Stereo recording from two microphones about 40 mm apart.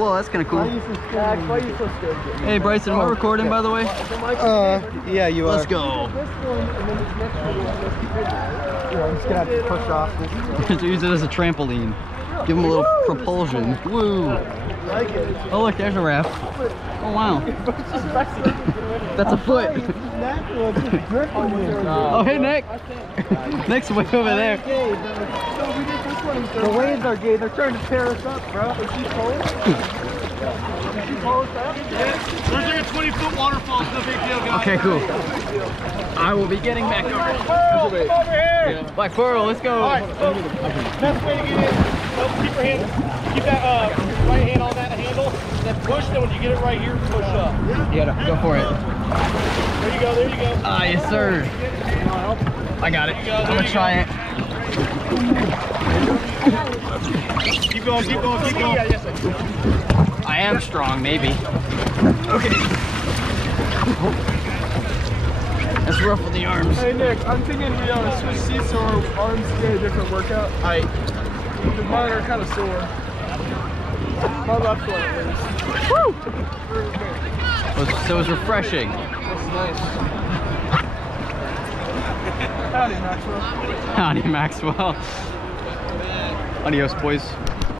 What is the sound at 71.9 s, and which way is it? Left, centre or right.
Speech, left.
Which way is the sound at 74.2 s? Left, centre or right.
Left.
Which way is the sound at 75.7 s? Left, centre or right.
Centre.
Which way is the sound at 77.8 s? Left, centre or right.
Left.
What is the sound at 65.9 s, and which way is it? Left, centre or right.
Speech, centre.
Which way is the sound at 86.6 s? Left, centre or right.
Centre.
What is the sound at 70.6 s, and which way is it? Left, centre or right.
Speech, centre.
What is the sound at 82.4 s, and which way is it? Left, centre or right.
Speech, centre.